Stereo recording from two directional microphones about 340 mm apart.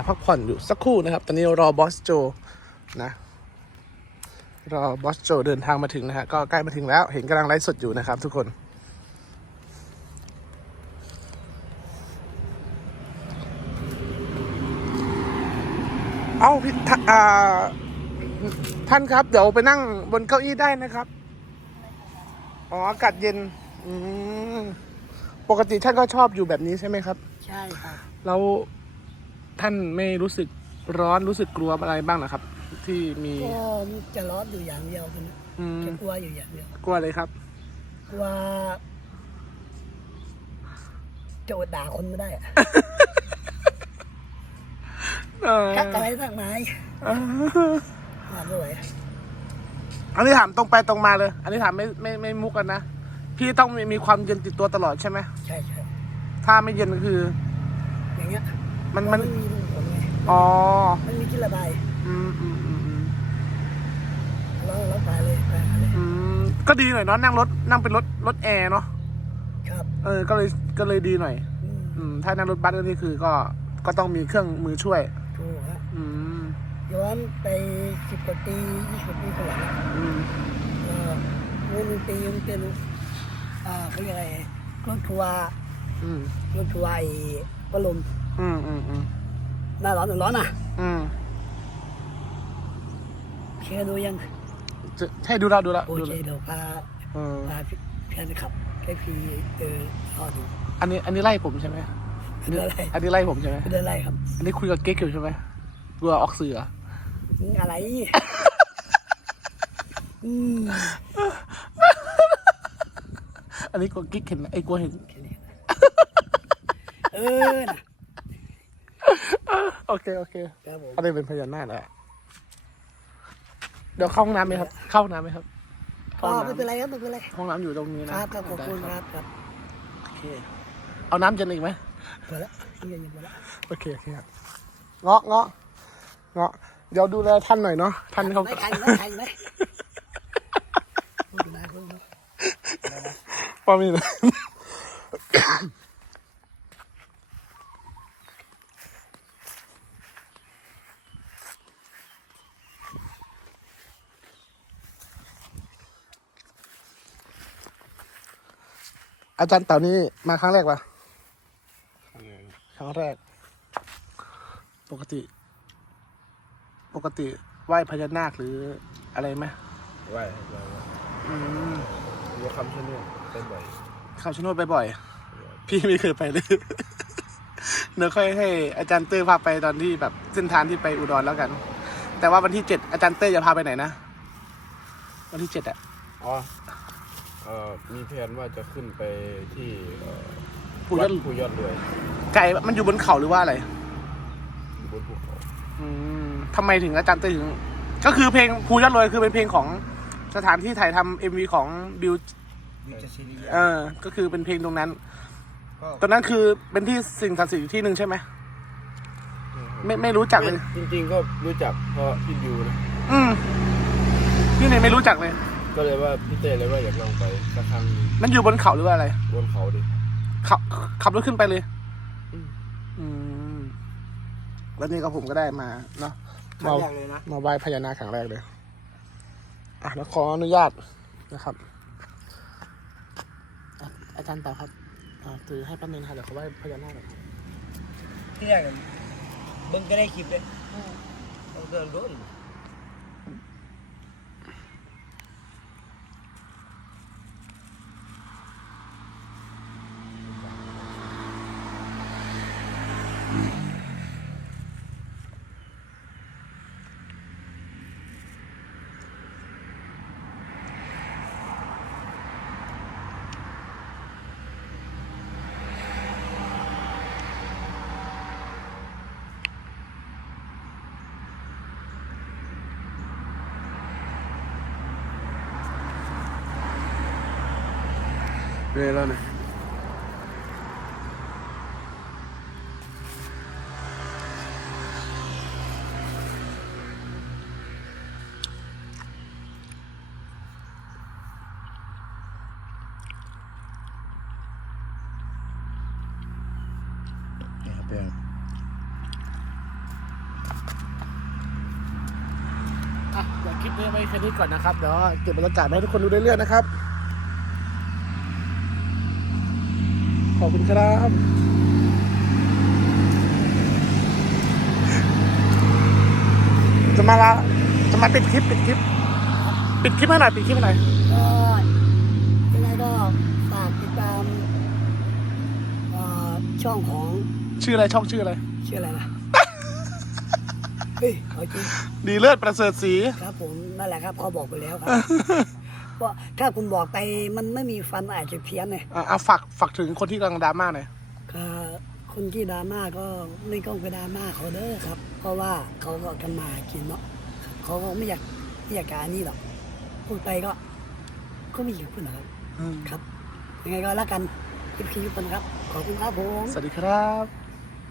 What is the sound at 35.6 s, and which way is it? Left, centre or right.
A man's voice, centre.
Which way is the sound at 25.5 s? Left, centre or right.
Centre.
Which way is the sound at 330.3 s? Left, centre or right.
Centre.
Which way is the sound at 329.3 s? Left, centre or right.
Centre.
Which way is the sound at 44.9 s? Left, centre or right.
Centre.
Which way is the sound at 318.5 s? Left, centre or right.
Centre.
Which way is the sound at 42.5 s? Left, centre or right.
Centre.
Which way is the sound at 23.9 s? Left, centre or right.
Centre.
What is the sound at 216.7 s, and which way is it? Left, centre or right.
Speech, centre.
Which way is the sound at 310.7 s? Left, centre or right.
Centre.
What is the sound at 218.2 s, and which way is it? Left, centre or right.
Speech, centre.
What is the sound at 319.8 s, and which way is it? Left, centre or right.
Speech, centre.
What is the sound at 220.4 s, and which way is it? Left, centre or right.
Speech, centre.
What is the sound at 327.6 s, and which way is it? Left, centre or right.
Speech, centre.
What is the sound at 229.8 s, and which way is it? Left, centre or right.
Speech, centre.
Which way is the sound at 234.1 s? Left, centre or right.
Right.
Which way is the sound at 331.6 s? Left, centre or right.
Centre.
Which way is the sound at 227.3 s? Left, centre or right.
Centre.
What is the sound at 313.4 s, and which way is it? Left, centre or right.
Vehicle, left.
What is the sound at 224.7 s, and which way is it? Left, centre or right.
A man's voice, centre.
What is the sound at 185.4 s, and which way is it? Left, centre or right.
Speech, centre.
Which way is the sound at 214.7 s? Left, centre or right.
Centre.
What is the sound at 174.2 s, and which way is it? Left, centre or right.
Speech, centre.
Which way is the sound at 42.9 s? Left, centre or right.
Centre.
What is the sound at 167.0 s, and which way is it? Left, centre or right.
Speech, centre.